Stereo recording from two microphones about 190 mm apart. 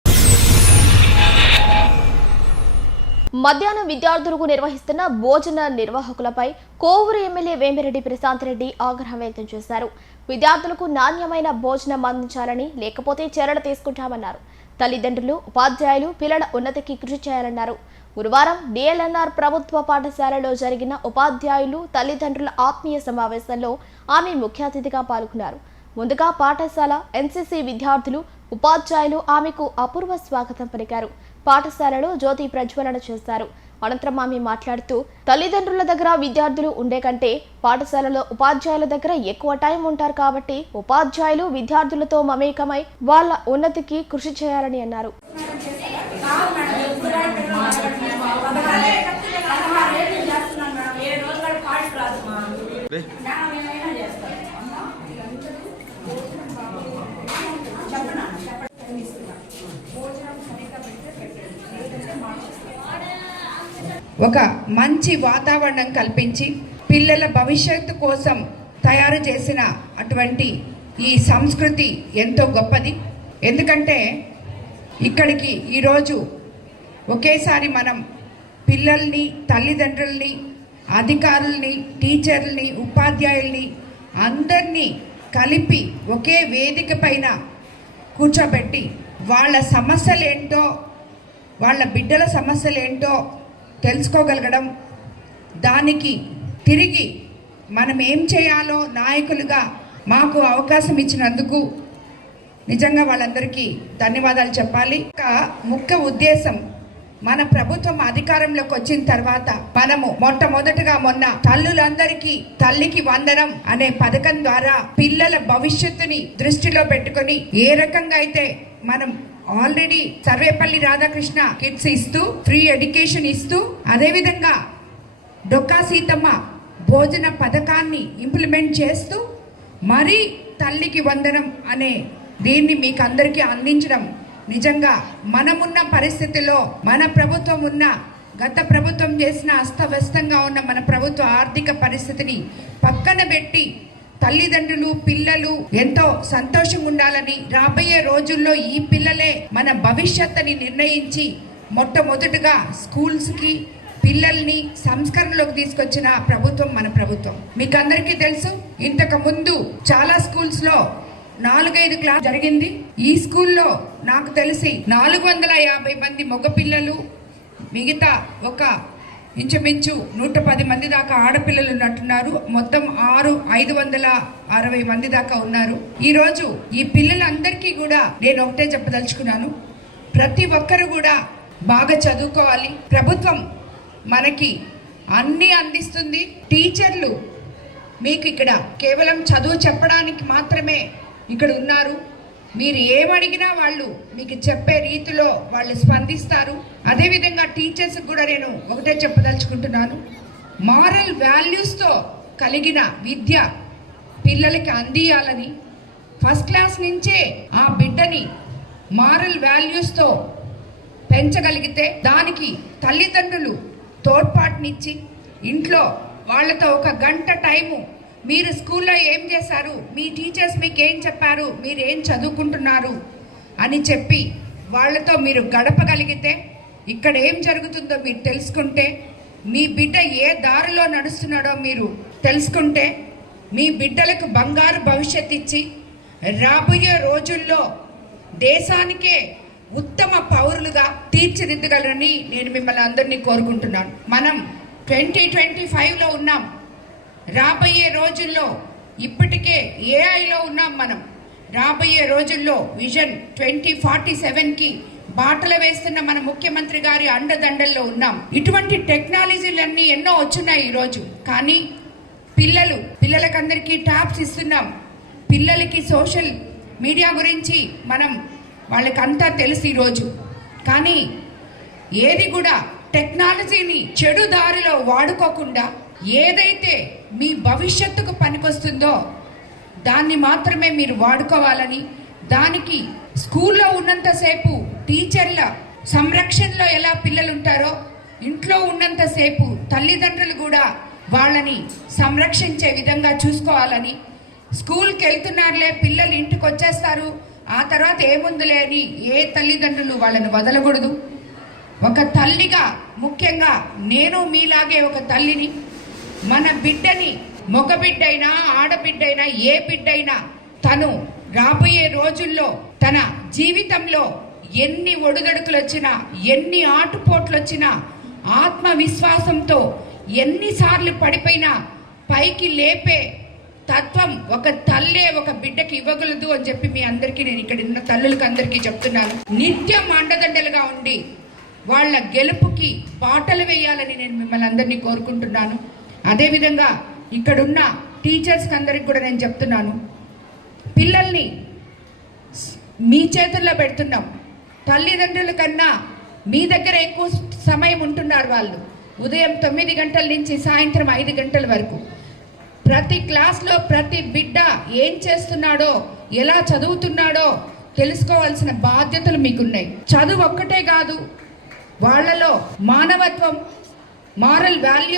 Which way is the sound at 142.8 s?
50° right (ahead or behind).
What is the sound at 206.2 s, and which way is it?
A woman's voice, 55° right (ahead or behind).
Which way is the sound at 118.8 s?
50° right (ahead or behind).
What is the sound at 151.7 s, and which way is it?
A woman's voice, 55° right (ahead or behind).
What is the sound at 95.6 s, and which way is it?
A man's voice, 50° right (ahead or behind).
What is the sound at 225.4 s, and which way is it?
A man's voice, 50° right (ahead or behind).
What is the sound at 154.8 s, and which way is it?
A woman's voice, 50° right (ahead or behind).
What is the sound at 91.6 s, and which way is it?
Speech, 50° right (ahead or behind).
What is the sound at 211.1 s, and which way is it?
A man's voice, 55° right (ahead or behind).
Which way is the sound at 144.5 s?
50° right (ahead or behind).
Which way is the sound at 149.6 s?
55° right (ahead or behind).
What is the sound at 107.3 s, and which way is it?
Speech, 50° right (ahead or behind).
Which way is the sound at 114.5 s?
50° right (ahead or behind).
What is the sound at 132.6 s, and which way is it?
A woman's voice, 50° right (ahead or behind).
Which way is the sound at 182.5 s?
50° right (ahead or behind).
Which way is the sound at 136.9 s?
55° right (ahead or behind).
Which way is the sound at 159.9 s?
50° right (ahead or behind).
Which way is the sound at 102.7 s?
50° right (ahead or behind).